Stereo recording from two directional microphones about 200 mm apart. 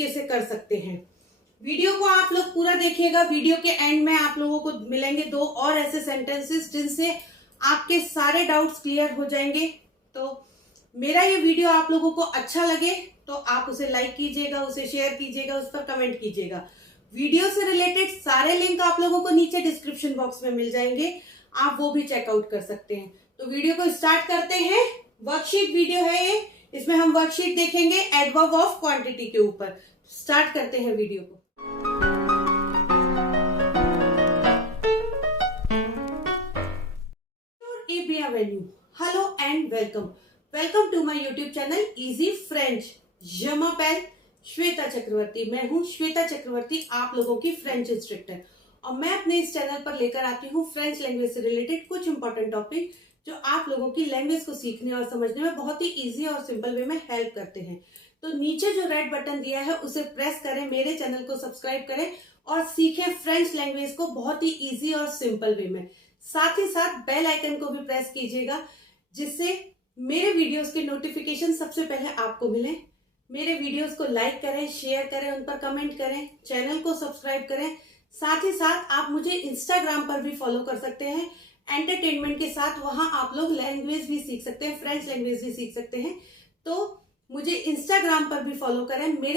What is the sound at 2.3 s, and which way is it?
Speech, 25° left (ahead or behind).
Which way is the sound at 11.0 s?
15° left (ahead or behind).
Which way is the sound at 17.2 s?
15° left (ahead or behind).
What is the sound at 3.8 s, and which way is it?
A woman's voice, 15° left (ahead or behind).